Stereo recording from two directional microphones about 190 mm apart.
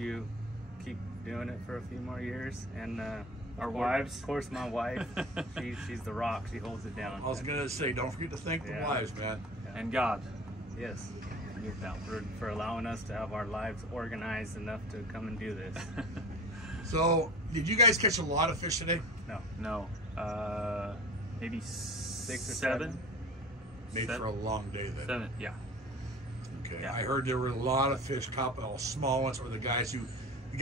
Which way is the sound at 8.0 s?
35° right (ahead or behind).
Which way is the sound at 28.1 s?
35° right (ahead or behind).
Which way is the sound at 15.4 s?
Centre (ahead or behind).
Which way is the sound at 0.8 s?
Centre (ahead or behind).